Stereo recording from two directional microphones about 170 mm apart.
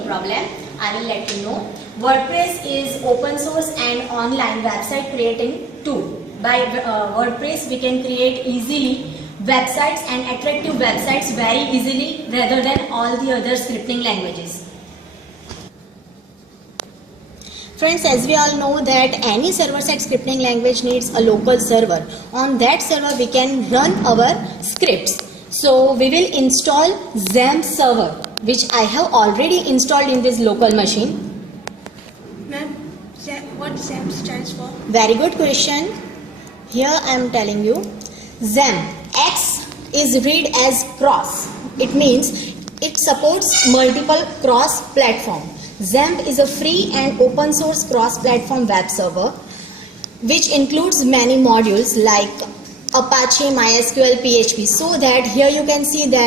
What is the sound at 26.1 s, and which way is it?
A woman's voice, 45° right (ahead or behind).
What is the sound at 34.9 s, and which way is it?
A woman's voice, 40° right (ahead or behind).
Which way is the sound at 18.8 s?
45° right (ahead or behind).